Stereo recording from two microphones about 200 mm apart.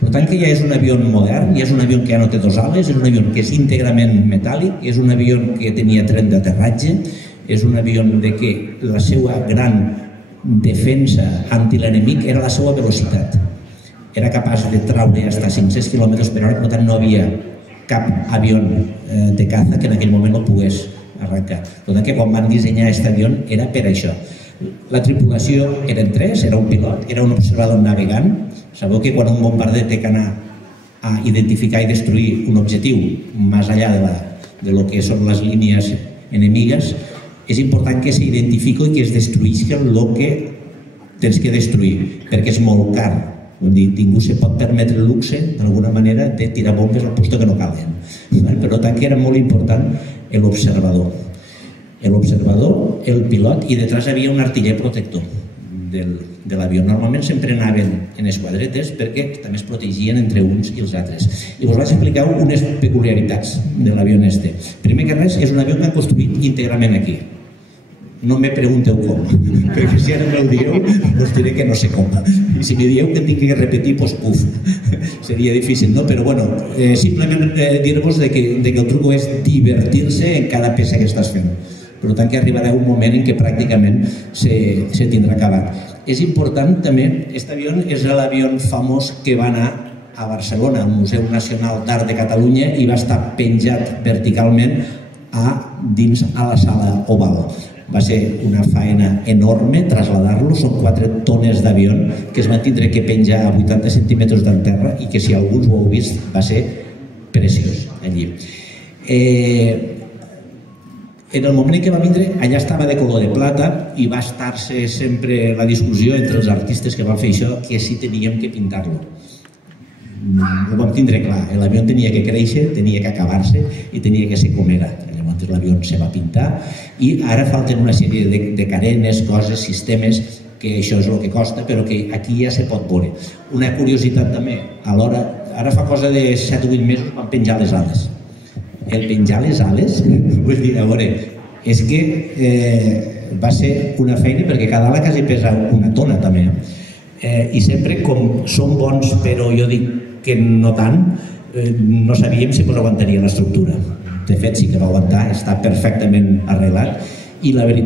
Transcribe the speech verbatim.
Per tant, que ja és un avió modern, ja és un avió que ja no té dos ales, és un avió que és íntegrament metàl·lic, és un avió que tenia tren d'aterratge, és un avió que la seva gran defensa anti-l'enemic era la seva velocitat. Era capaç de traure fins a cinc-cents quilòmetres per hora, per tant no havia cap avió de caza que en aquell moment no pogués arrencar. Per tant, que quan van dissenyar aquest avió era per això. La tripulació eren tres, era un pilot, era un observador navegant. Sabeu que quan un bombarder té que anar a identificar i destruir un objectiu més enllà de lo que són les línies enemigues, és important que s'identifiqui i que es destruïsca el que tens que destruir, perquè és molt car. Ningú se pot permetre el luxe, d'alguna manera, de tirar bombes al lloc que no calen. Per tant, que era molt important l'observador. L'observador, el pilot, i detrás hi havia un artiller protector de l'avió. Normalment sempre anaven en esquadretes perquè també es protegien entre uns i els altres. I us vaig explicar unes peculiaritats de l'avió este. Primer que res, és un avió que han construït íntegrament aquí. No me pregunteu com, perquè si ara me'l dieu, us diré que no sé com. I si me dieu que tinc que repetir, doncs puf, seria difícil, no? Però bueno, simplement dir-vos que el truc és divertir-se en cada peça que estàs fent. Per tant, que arribarà un moment en què pràcticament se tindrà acabat. És important també, aquest avió és l'avió famós que va anar a Barcelona, al Museu Nacional d'Art de Catalunya, i va estar penjat verticalment dins a la sala oval. Va ser una faena enorme traslladar-lo, són quatre tones d'avió que es van tindre que penjar a vuitanta centímetres d'en terra i que si alguns ho heu vist va ser preciós allí. En el moment en què va vindre, allà estava de color de plata i va estar-se sempre la discussió entre els artistes que van fer això que si teníem que pintar-lo. Ho vam tindre clar, l'avió tenia que créixer, tenia que acabar-se i tenia que ser com era. Llavors l'avió se va pintar i ara falten una sèrie de carenes, coses, sistemes, que això és el que costa, però que aquí ja se pot veure. Una curiositat també, ara fa cosa de set o vuit mesos van penjar les ales. El penjar les ales, vull dir, a veure, és que va ser una feina perquè cada ala quasi pesa una tona també. I sempre com són bons, però jo dic que no tant, no sabíem si aguantaria l'estructura. De fet, sí que va aguantar, està perfectament arreglat i la veritat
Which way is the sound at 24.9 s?
65° left (ahead or behind).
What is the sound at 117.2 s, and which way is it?
A man's voice, 70° left (ahead or behind).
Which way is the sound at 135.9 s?
70° left (ahead or behind).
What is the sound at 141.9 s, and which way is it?
A man's voice, 65° left (ahead or behind).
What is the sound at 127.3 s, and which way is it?
A man's voice, 70° left (ahead or behind).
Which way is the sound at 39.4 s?
70° left (ahead or behind).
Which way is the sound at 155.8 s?
70° left (ahead or behind).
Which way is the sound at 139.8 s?
70° left (ahead or behind).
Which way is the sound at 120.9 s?
70° left (ahead or behind).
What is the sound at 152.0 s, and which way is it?
A man's voice, 30° left (ahead or behind).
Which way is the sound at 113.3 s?
70° left (ahead or behind).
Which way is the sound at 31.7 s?
70° left (ahead or behind).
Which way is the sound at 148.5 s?
35° left (ahead or behind).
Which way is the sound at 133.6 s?
70° left (ahead or behind).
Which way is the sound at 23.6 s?
75° left (ahead or behind).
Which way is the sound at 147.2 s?
50° left (ahead or behind).